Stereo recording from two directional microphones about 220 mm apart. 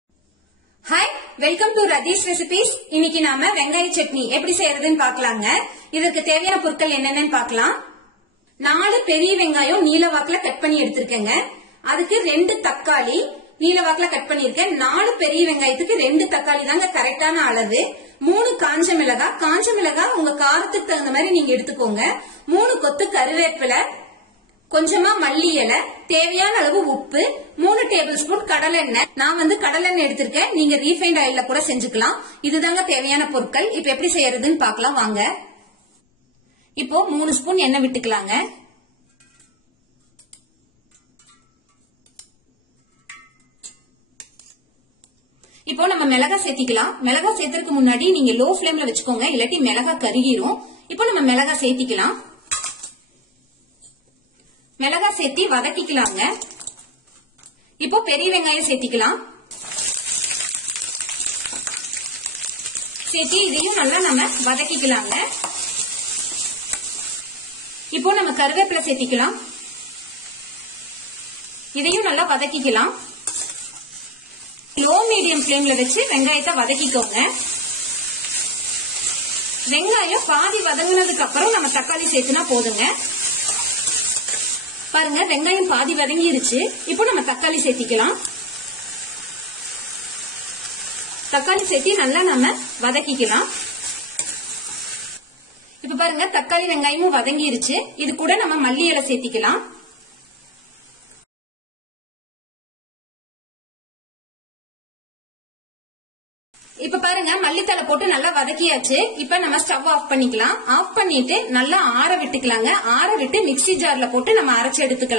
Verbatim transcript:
Hi, welcome to Radhi's Recipes. இன்னைக்கு நாம வெங்காய சட்னி எப்படி செய்யறதுன்னு பார்க்கலாங்க. இதற்கு தேவையான பொருட்கள் என்னென்னன்னு பார்க்கலாம். நாலு பெரிய வெங்காயம் நீல வாக்குல கட் பண்ணி எடுத்துர்க்கேங்க. அதுக்கு ரெண்டு தக்காளி நீல வாக்குல கட் பண்ணிருக்கேன். நாலு பெரிய வெங்காயத்துக்கு ரெண்டு தக்காளி தாங்க கரெக்டான அளவு. மூணு காஞ்ச மிளகாய், காஞ்ச மிளகாய் உங்க காரத்துக்கு தகுந்த மாதிரி நீங்க எடுத்துக்கோங்க. மூணு கொத்து கருவேப்பிலை, கொஞ்சமா மல்லி இலை, தேவையான அளவு உப்பு, மூணு டேபிள் ஸ்பூன் கடலெண்ணெய். நான் வந்து கடலெண்ணெய் எடுத்திருக்கேன், நீங்க ரீஃபைண்ட் ஆயில்ல கூட செஞ்சுக்கலாம். இதுதாங்க தேவையான பொருட்கள். இப்ப எப்படி செய்யறதுன்னு பாக்கலாம் வாங்க. இப்போ மூணு ஸ்பூன் எண்ணெய் விட்டுக்கலாங்க. இப்போ நம்ம மிளகாய் சேர்த்திக்கலாம். மிளகாய் சேர்த்ததுக்கு முன்னாடி நீங்க லோ ஃபிளேம்ல வச்சுக்கோங்க, இல்லாட்டி மிளகாய் கருகிரும். இப்போ நம்ம மிளகாய் சேர்த்திக்கலாம். மிளகாய் சேர்த்தி வதக்கிக்கலாங்க. இப்போ பெரிய வெங்காயம் சேர்த்திக்கலாம். சேர்த்தி இதையும் நல்லா நம்ம வதக்கிக்கலாங்க. இப்போ நம்ம கருவேப்பிலை சேர்த்திக்கலாம். இதையும் நல்லா வதக்கிக்கலாம். லோ மீடியம் ஃபிளேம்ல வச்சு வெங்காயத்தை வதக்கிக்கோங்க. வெங்காயம் பாதி வதங்கினதுக்கு அப்புறம் நம்ம தக்காளி சேர்த்துனா போதுங்க. பாருங்க, வெங்காயம் பாதி வதங்கிருச்சு. இப்போ நம்ம தக்காளி சேர்த்திக்கலாம். தக்காளி சேர்த்தி நல்லா நம்ம வதக்கிக்கலாம். இப்ப பாருங்க, தக்காளி வெங்காயமும் வதங்கிருச்சு. இது கூட நம்ம மல்லி இலை சேர்த்திக்கலாம். இப்ப பாருங்க, மல்லித்தலை போட்டு நல்லா வதக்கியாச்சு. இப்ப நம்ம ஸ்டவ் ஆஃப் பண்ணிக்கலாம். ஆஃப் பண்ணிட்டு நல்லா ஆற விட்டுக்கலாங்க. ஆற விட்டு மிக்ஸி ஜார்ல போட்டு நம்ம அரைச்சு எடுத்துக்கலாம்.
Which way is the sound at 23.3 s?
50° right (ahead or behind).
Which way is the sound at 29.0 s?
45° right (ahead or behind).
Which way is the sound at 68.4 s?
35° right (ahead or behind).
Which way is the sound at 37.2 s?
35° right (ahead or behind).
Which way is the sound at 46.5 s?
30° right (ahead or behind).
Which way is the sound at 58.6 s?
35° right (ahead or behind).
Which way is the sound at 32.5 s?
45° right (ahead or behind).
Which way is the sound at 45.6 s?
25° right (ahead or behind).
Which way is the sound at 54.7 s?
30° right (ahead or behind).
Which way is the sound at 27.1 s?
55° right (ahead or behind).